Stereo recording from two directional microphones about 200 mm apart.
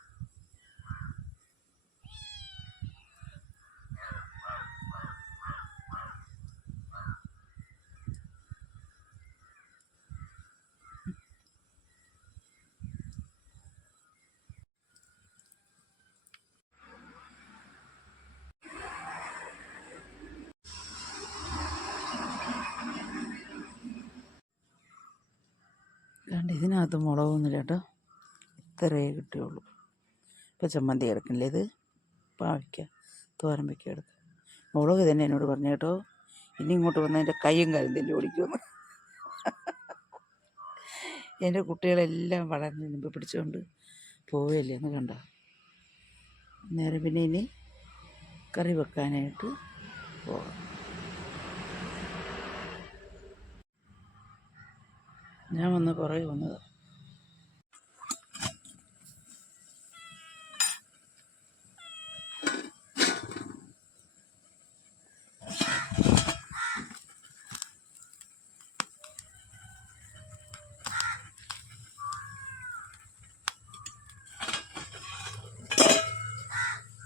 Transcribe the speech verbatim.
കണ്ട് ഇതിനകത്ത് മുളകൊന്നുമില്ല കേട്ടോ, ഇത്രയേ കിട്ടിയുള്ളൂ. ഇപ്പോൾ ചമ്മന്തി കിടക്കില്ലേ, ഇത് പാവയ്ക്ക തോരൻ വയ്ക്കുക എടുക്കുക. മുളക് തന്നെ എന്നോട് പറഞ്ഞു കേട്ടോ, ഇനി ഇങ്ങോട്ട് വന്നാൽ എൻ്റെ കൈയും കാലും തന്നെ ഓടിക്കുമെന്ന്. എൻ്റെ കുട്ടികളെല്ലാം വളർന്ന് മുമ്പ് പിടിച്ചുകൊണ്ട് പോവുകയല്ലേ എന്ന് കണ്ട. നേരം പിന്നെ ഇനി കറി വെക്കാനായിട്ട് പോകാം. ഞാൻ വന്ന് കുറേ വന്നത്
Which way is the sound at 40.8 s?
Centre (ahead or behind).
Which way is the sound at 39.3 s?
Centre (ahead or behind).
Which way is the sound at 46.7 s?
15° left (ahead or behind).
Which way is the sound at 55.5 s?
Centre (ahead or behind).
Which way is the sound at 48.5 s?
10° left (ahead or behind).